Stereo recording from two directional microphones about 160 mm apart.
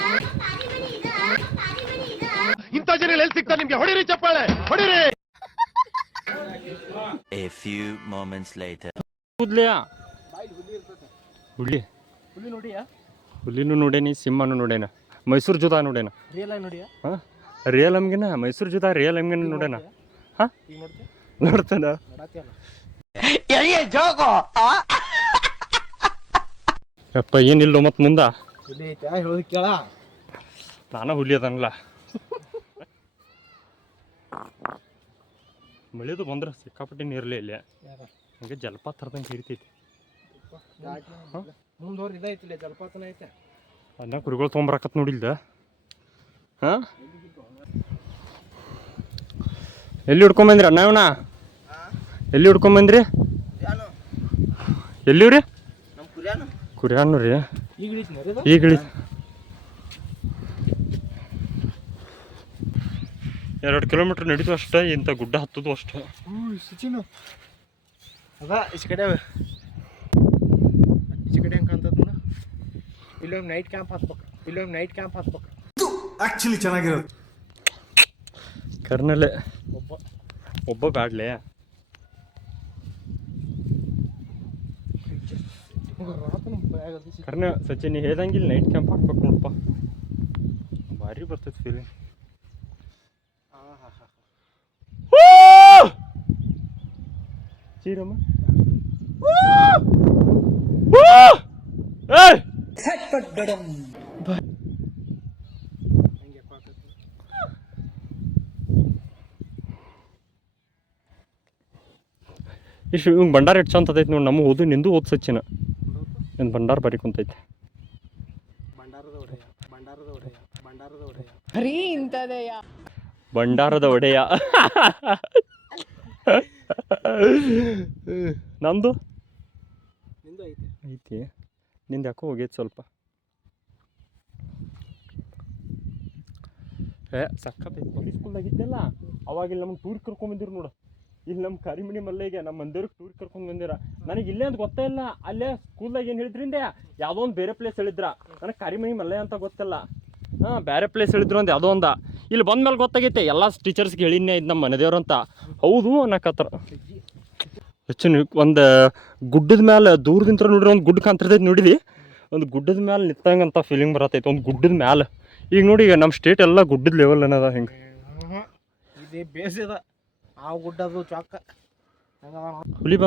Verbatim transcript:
ಇಂಥ ಜನ ಎಲ್ಲಿ ಸಿಗ್ತಾರೆ ನಿಮ್ಗೆ? ಹೊಡಿರಿ ಚಪ್ಪಾಳೆ, ಹೊಡಿರಿ. A few moments later. ಹುಡ್ಲಿಯಾ? ಹುಡ್ಲಿ ಹುಲಿ ನೋಡಿಯಾ? ಹುಲಿನೂ ನೋಡೇನಿ, ಸಿಂಹನೂ ನೋಡೇನ, ಮೈಸೂರು ಜೊತೆ ನೋಡೇನ. ರಿಯಲ್ ಆಗಿ ನೋಡಿಯಾ? ಹಾಂ, ರಿಯಲ್ ಅಮ್ಗಿನ ಮೈಸೂರು ಜೊತೆ ರಿಯಲ್ ಅಮ್ಗಿನ ನೋಡೇನ. ಹಾಂ, ನೋಡ್ತಾನ. ಯಪ್ಪ ಏನಿಲ್ಲ ಮತ್ತೆ ಮುಂದ ನಾನು ಹುಲಿ ಅದನಲ್ಲ. ಮಳೆದು ಬಂದ್ರೆ ಸಿಕ್ಕಾಪಟ್ಟೆ ನೀರ್ಲಿ ಇಲ್ಲ, ಹಂಗೆ ಜಲಪಾತ ತರದಂಗೆ ಹಿಡಿತೈತಿ. ಮುಂದೋರ್ ಇದೈತಿಲ್ಲ, ಜಲಪಾತನ ಐತೆ. ಅದನ್ನ ಕುರಿಗಳು ತೊಗೊಂಬರಕತ್ ನೋಡಿಲ್ದ. ಹಾಂ, ಎಲ್ಲಿ ಹಿಡ್ಕೊಂಬಂದ್ರಿ ಅಣ್ಣ? ಇವನ ಎಲ್ಲಿ ಹಿಡ್ಕೊಂಬಂದ್ರಿ? ಎಲ್ಲಿವ್ರಿ? ಕುರಿಯಾನು ರೀ. ಈಗ ಇಳಿ. ಎರಡು ಕಿಲೋಮೀಟರ್ ನಡೀತು ಅಷ್ಟೇ, ಇಂಥ ಗುಡ್ಡ ಹತ್ತದು ಅಷ್ಟೇ. ಅದ ಈಚೆ ಕಡೆ ಈಚೆ ಕಡೆ ಹೆಂಗೆ ಕಾಣ್ತದ? ಇಲ್ಲೊಮ್ಮೆ ನೈಟ್ ಕ್ಯಾಂಪ್ ಹಾಕ್ಬೇಕು, ಇಲ್ಲೊಮ್ಮೆ ನೈಟ್ ಕ್ಯಾಂಪ್ ಹಾಕ್ಬೇಕು. ಆ್ಯಕ್ಚುಲಿ ಚೆನ್ನಾಗಿರೋದು. ಕರ್ನಲ್ಲೇ ಒಬ್ಬ ಒಬ್ಬ ಬ್ಯಾಡ್ಲೆ. ಕರ್ನ ಸಚಿನ್ ಹೇಳ್ದಂಗಿಲ್ಲ, ನೈಟ್ ಕ್ಯಾಂಪ್ ಹಾಕ್ಬೇಕು ನೋಡಪ್ಪ, ಭಾರಿ ಬರ್ತೈತೆ ಫೀಲಿಂಗ್. ಚೀರಮ್ಮ ಇಷ್ಟು ಇವಂಗೆ ಭಂಡಾರ ಎಷ್ಟು ಚಂದ ಅದೈತಿ ನೋಡಿ. ನಮ್ಮ ಓದು ನಿಂದು ಓದ್ ಸಚ್ಚಿನ ಏನು ಭಂಡಾರ ಬರೀ ಕುಂತೈತಿ. ಭಂಡಾರದ ಒಡೆಯ ನಮ್ದು ಐತಿ, ನಿಂದು ಯಾಕೋ ಹೋಗೈತಿ ಸ್ವಲ್ಪ. ಏ ಸಕ್ಕತ್ತೈತಿ. ಪಬ್ಲಿಕ್ ಸ್ಕೂಲ್ದಾಗಿದ್ದೆಲ್ಲ ಅವಾಗಿಲ್ಲಿ ನಮ್ಗೆ ಟೂರ್ ಕರ್ಕೊಂಬಂದಿರು ನೋಡು. ಇಲ್ಲಿ ನಮ್ಮ ಕರಿಮಣಿ ಮಲ್ಲಿಗೆ ನಮ್ಮ ಮಂದಿರಕ್ಕೆ ಟೂರ್ ಕರ್ಕೊಂಡು ಬಂದಿರ. ನನಗೆ ಇಲ್ಲೇ ಅಂತ ಗೊತ್ತೇ ಇಲ್ಲ. ಅಲ್ಲೇ ಸ್ಕೂಲ್ದಾಗ ಏನು ಹೇಳಿದ್ರಿಂದ ಯಾವುದೋ ಒಂದು ಬೇರೆ ಪ್ಲೇಸ್ ಹೇಳಿದ್ರ. ನನಗೆ ಕರಿಮಣಿ ಮಲ್ಲಯ್ಯ ಅಂತ ಗೊತ್ತಿಲ್ಲ. ಹಾಂ, ಬೇರೆ ಪ್ಲೇಸ್ ಹೇಳಿದ್ರು ಅಂತ ಯಾವುದೋ ಒಂದು. ಇಲ್ಲಿ ಬಂದ ಮೇಲೆ ಗೊತ್ತಾಗೈತೆ ಎಲ್ಲ ಟೀಚರ್ಸ್ಗೆ ಹೇಳಿನೇ ಇದು ನಮ್ಮ ಮನೆದೇವ್ರು ಅಂತ. ಹೌದು ಅನ್ನಕತ್ತಾರ. ಹೆಚ್ಚು ಒಂದು ಗುಡ್ಡದ ಮೇಲೆ ದೂರದಿಂದ ನೋಡ್ರಿ ಒಂದು ಗುಡ್ಡ ಕಾಣ್ತಿರ್ತೈತೆ. ನೋಡಿದಿ, ಒಂದು ಗುಡ್ಡದ ಮೇಲೆ ನಿಂತಂಗಂತ ಫೀಲಿಂಗ್ ಬರತೈತೆ. ಒಂದು ಗುಡ್ಡದ ಮ್ಯಾಲೆ ಈಗ ನೋಡಿ, ಈಗ ನಮ್ಮ ಸ್ಟೇಟ್ ಎಲ್ಲ ಗುಡ್ಡದ ಲೆವೆಲ್ ಏನದ. ಹಿಂಗೆ ಇದೇ ಬೇಸಿದ ಆ ಗುಡ್ಡದು ಚಾಕ ಹುಲಿ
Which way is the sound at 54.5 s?
10° right (ahead or behind).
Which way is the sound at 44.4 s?
10° right (ahead or behind).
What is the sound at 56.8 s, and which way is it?
Speech, 30° right (ahead or behind).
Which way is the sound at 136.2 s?
10° right (ahead or behind).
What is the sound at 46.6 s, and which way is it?
Speech, 30° right (ahead or behind).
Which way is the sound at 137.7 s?
20° right (ahead or behind).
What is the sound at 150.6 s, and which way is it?
Speech, 10° left (ahead or behind).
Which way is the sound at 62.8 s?
Centre (ahead or behind).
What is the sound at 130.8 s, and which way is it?
A man's voice, 15° right (ahead or behind).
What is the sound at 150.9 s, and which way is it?
A man's voice, 15° right (ahead or behind).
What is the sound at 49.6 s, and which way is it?
Speech, 15° right (ahead or behind).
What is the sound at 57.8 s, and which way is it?
Speech, 35° left (ahead or behind).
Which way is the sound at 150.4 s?
25° left (ahead or behind).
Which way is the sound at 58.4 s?
10° right (ahead or behind).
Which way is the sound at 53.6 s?
Centre (ahead or behind).